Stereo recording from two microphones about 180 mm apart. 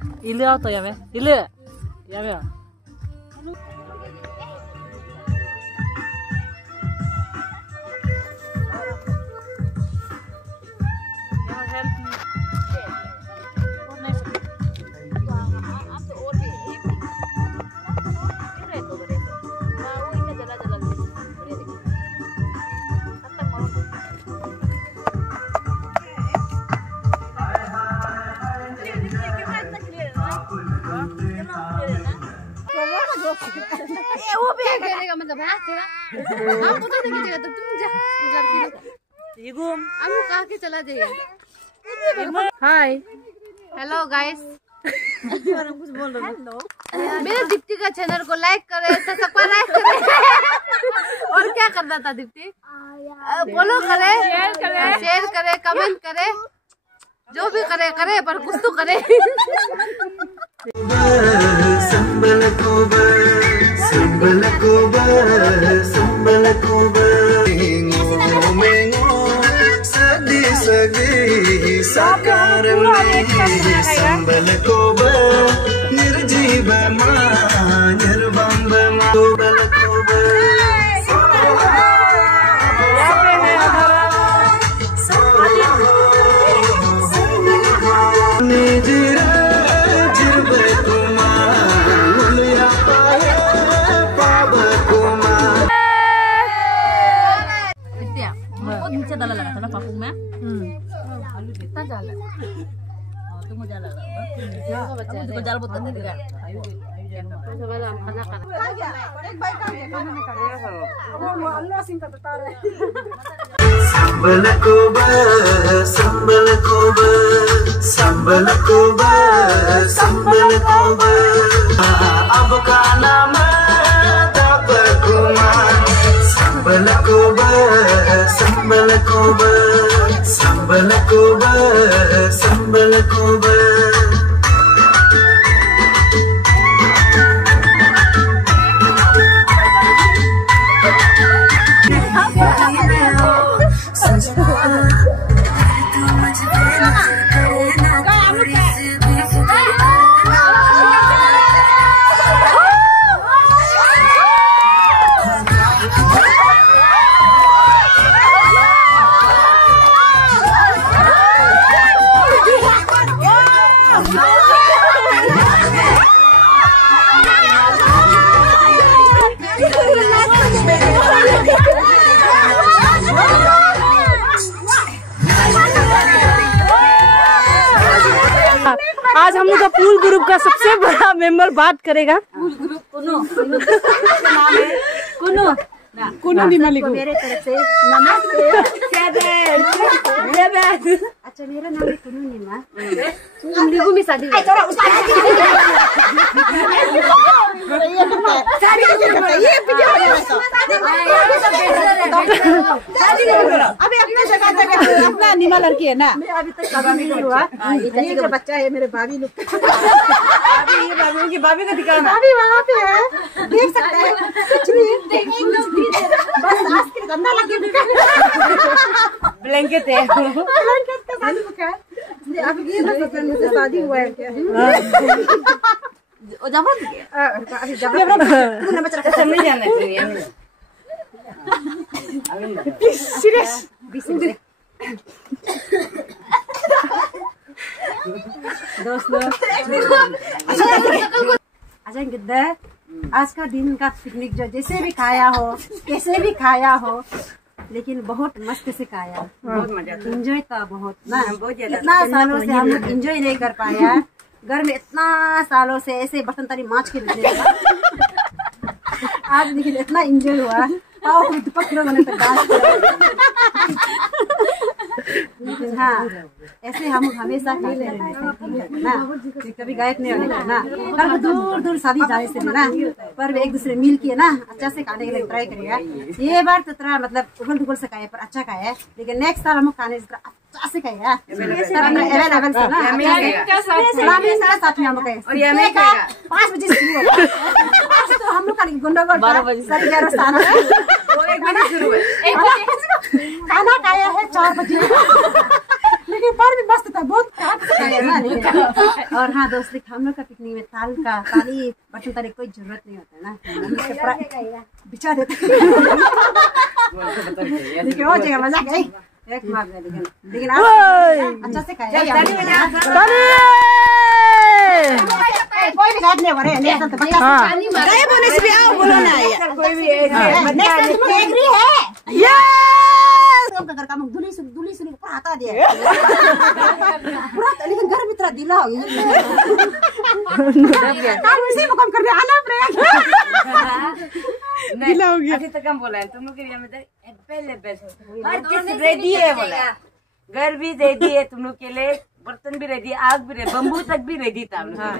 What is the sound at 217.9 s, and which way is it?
Snicker, 20° left (ahead or behind).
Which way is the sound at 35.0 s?
60° left (ahead or behind).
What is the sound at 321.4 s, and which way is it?
Speech, 25° left (ahead or behind).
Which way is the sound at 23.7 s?
20° right (ahead or behind).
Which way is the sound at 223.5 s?
Centre (ahead or behind).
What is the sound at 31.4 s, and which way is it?
Music, 10° left (ahead or behind).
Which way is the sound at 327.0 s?
15° right (ahead or behind).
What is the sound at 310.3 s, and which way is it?
A woman's voice, 5° right (ahead or behind).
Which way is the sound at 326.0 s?
70° left (ahead or behind).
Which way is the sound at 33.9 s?
40° left (ahead or behind).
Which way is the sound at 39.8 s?
70° left (ahead or behind).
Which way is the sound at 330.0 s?
35° left (ahead or behind).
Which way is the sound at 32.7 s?
50° left (ahead or behind).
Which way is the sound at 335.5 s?
55° right (ahead or behind).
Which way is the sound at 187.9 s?
5° left (ahead or behind).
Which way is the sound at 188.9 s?
40° right (ahead or behind).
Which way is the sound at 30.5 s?
5° right (ahead or behind).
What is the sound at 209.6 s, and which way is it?
Snicker, 25° left (ahead or behind).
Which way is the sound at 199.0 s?
65° left (ahead or behind).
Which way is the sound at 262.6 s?
40° left (ahead or behind).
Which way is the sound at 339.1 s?
20° right (ahead or behind).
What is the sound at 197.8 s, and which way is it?
Speech, 30° left (ahead or behind).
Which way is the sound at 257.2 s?
30° left (ahead or behind).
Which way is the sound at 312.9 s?
10° right (ahead or behind).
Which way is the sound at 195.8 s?
40° left (ahead or behind).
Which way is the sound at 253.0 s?
10° right (ahead or behind).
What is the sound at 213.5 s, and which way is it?
A woman's voice, 45° left (ahead or behind).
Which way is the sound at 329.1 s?
40° left (ahead or behind).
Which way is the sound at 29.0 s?
10° left (ahead or behind).